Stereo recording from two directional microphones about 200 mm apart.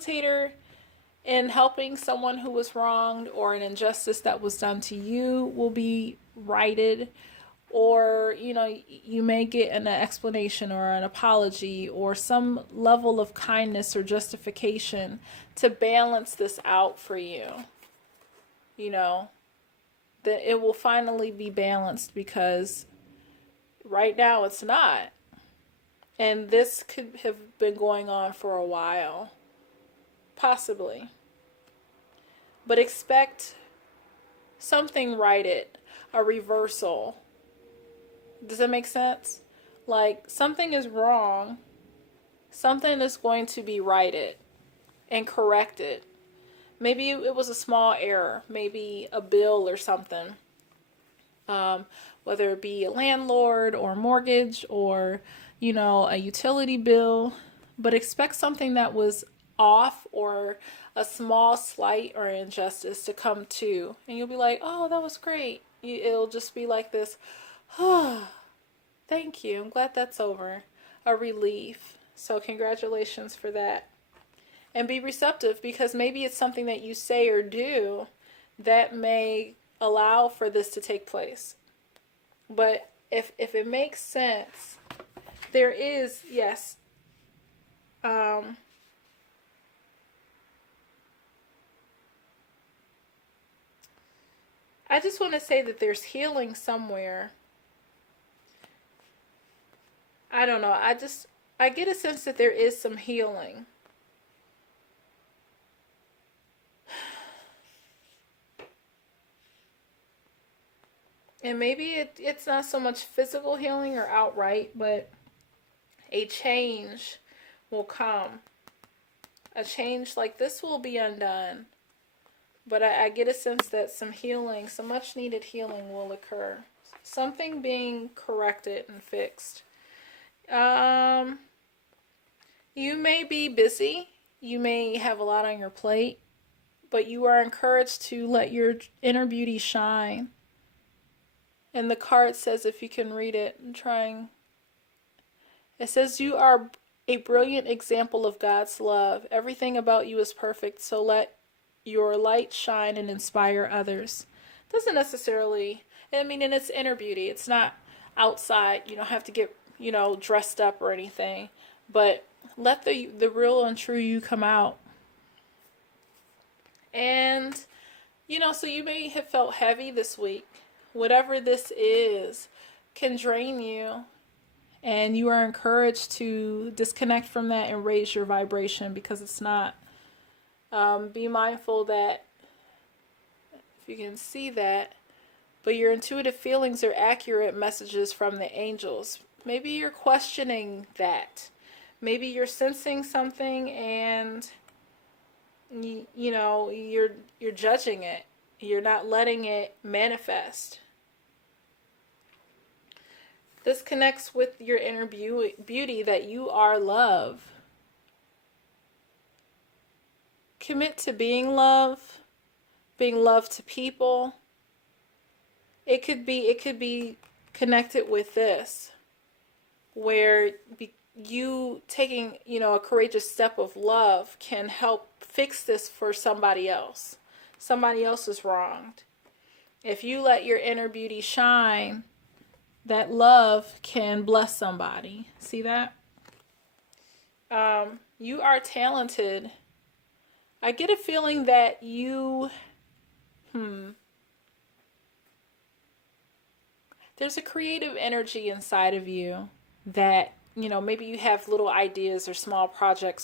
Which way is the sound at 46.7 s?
30° left (ahead or behind).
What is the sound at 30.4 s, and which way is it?
Speech, 35° left (ahead or behind).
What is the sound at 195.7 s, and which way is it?
Speech, 40° left (ahead or behind).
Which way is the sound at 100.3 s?
45° left (ahead or behind).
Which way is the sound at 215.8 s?
35° left (ahead or behind).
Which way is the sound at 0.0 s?
30° left (ahead or behind).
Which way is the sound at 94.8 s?
45° left (ahead or behind).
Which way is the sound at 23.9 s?
35° left (ahead or behind).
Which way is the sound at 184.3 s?
35° left (ahead or behind).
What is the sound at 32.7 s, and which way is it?
Speech, 35° left (ahead or behind).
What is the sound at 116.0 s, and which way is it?
Speech, 45° left (ahead or behind).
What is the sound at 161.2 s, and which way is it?
Speech, 30° left (ahead or behind).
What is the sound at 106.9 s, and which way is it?
Gasp, 45° left (ahead or behind).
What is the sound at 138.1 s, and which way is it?
Speech, 40° left (ahead or behind).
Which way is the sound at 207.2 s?
30° left (ahead or behind).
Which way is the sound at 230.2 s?
40° left (ahead or behind).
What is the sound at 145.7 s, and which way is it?
Speech, 35° left (ahead or behind).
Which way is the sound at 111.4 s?
45° left (ahead or behind).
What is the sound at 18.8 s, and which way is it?
Speech, 35° left (ahead or behind).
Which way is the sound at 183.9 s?
35° left (ahead or behind).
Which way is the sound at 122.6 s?
40° left (ahead or behind).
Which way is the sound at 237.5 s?
40° left (ahead or behind).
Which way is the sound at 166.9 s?
40° left (ahead or behind).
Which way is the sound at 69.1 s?
35° left (ahead or behind).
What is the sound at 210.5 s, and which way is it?
Speech, 30° left (ahead or behind).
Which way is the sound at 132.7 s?
45° left (ahead or behind).